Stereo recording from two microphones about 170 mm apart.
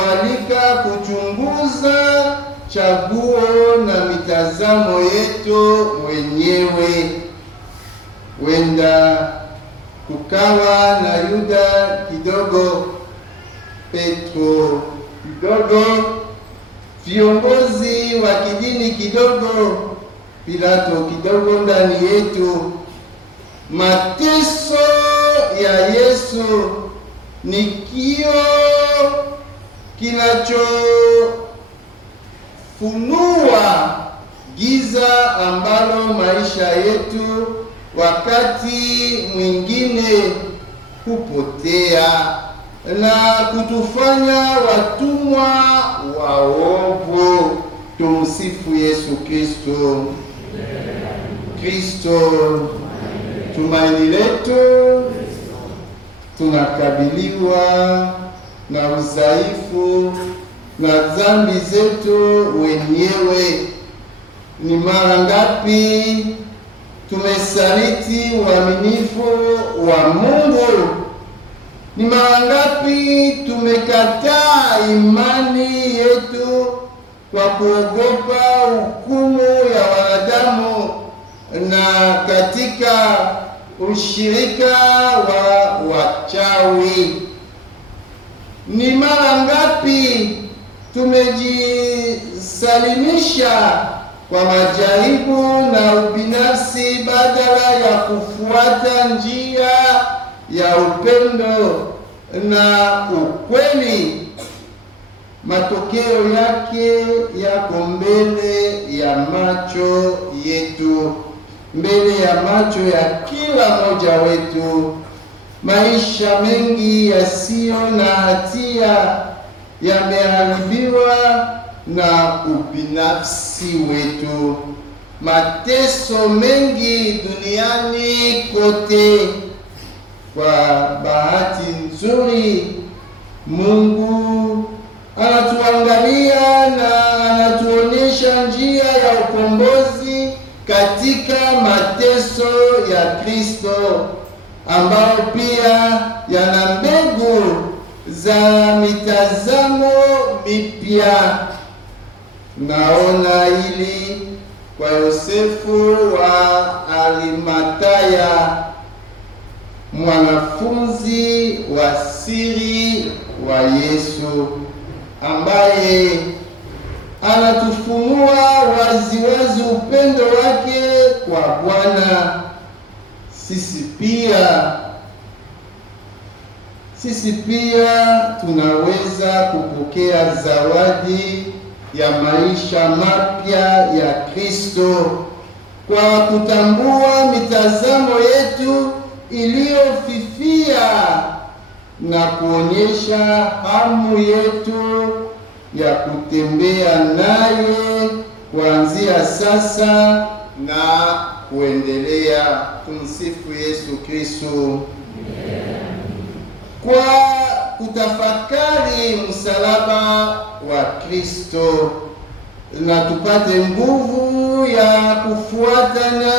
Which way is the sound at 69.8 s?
40° left (ahead or behind).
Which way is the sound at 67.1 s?
40° left (ahead or behind).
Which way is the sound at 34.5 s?
40° left (ahead or behind).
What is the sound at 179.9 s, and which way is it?
Speech, 40° left (ahead or behind).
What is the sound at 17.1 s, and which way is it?
Speech, 40° left (ahead or behind).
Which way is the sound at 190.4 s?
35° left (ahead or behind).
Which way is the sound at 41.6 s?
40° left (ahead or behind).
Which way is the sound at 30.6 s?
40° left (ahead or behind).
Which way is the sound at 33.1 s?
40° left (ahead or behind).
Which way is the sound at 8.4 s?
40° left (ahead or behind).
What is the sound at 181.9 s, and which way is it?
Speech, 35° left (ahead or behind).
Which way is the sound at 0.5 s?
40° left (ahead or behind).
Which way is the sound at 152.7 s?
40° left (ahead or behind).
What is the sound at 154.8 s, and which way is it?
Mantra, 35° left (ahead or behind).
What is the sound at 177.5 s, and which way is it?
Speech, 40° left (ahead or behind).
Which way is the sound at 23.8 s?
40° left (ahead or behind).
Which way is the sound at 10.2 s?
40° left (ahead or behind).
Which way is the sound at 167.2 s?
40° left (ahead or behind).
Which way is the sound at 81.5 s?
40° left (ahead or behind).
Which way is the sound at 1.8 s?
35° left (ahead or behind).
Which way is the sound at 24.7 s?
40° left (ahead or behind).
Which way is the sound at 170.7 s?
40° left (ahead or behind).